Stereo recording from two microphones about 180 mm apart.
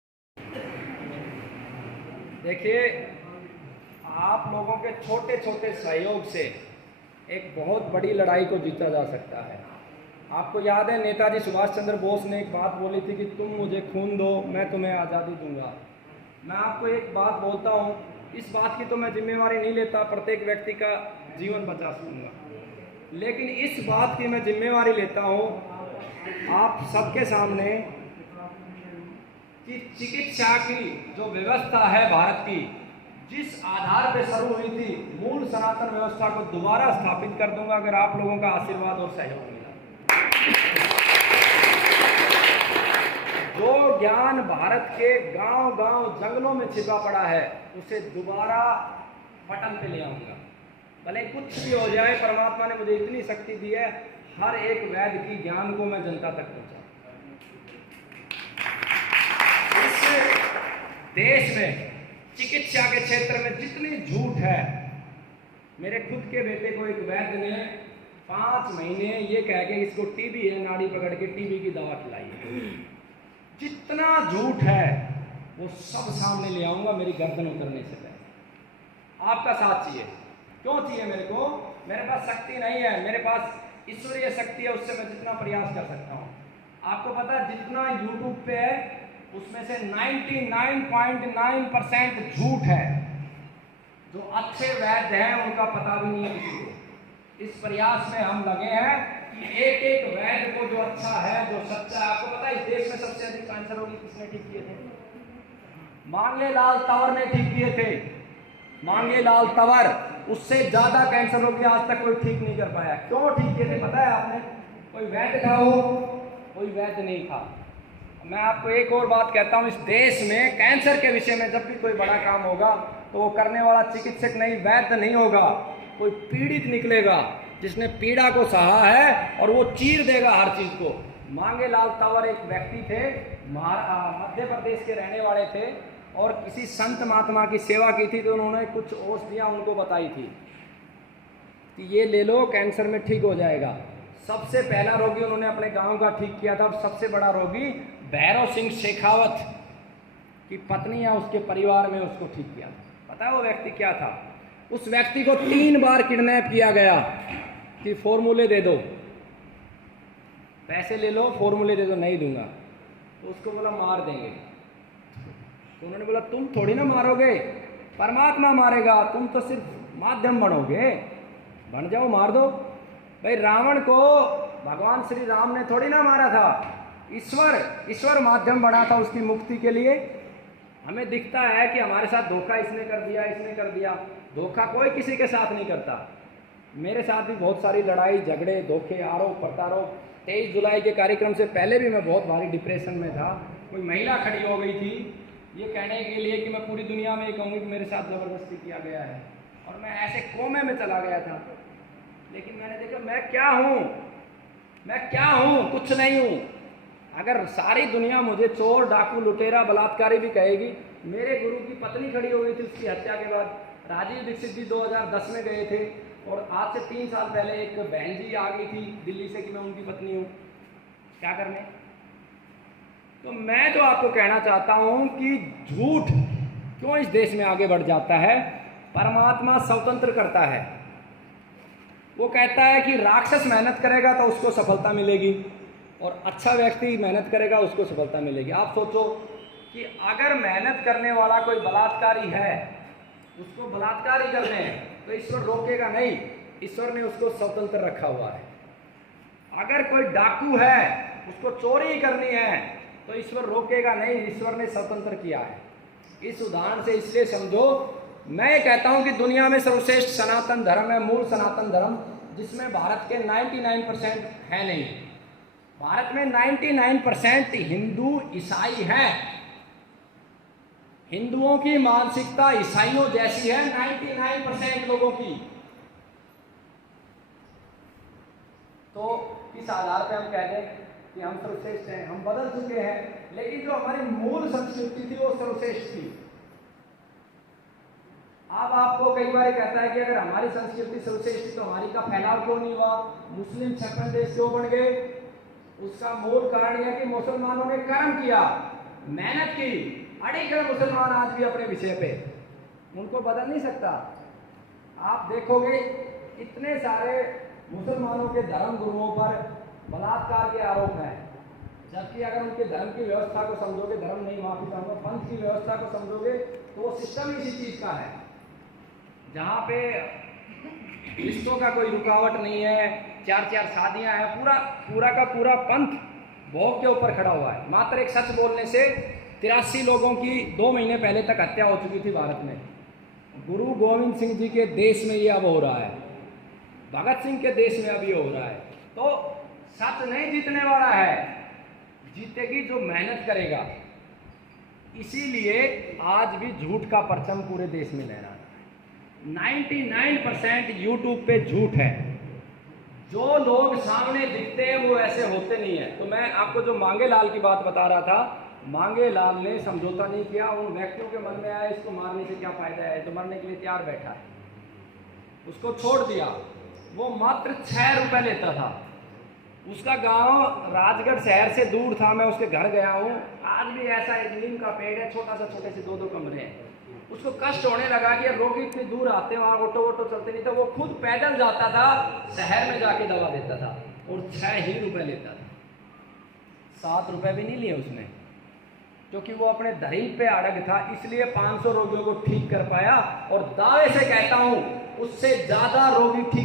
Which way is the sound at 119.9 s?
80° left.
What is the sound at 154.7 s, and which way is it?
A man's voice, 55° left (ahead or behind).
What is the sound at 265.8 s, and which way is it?
A man's voice, 70° left (ahead or behind).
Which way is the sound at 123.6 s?
55° left (ahead or behind).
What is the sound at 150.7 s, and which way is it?
A man's voice, 70° left (ahead or behind).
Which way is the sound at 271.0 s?
70° left (ahead or behind).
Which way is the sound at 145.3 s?
75° left (ahead or behind).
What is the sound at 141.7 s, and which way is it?
A man's voice, 55° left (ahead or behind).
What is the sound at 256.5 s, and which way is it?
A man's voice, 75° left (ahead or behind).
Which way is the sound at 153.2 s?
80° left.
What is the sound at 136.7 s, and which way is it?
A man's voice, 80° left.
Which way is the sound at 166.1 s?
85° left.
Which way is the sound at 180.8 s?
90° left.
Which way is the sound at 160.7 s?
75° left (ahead or behind).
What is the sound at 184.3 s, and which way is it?
A man's voice, 75° left (ahead or behind).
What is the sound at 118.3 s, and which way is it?
A man's voice, 55° left (ahead or behind).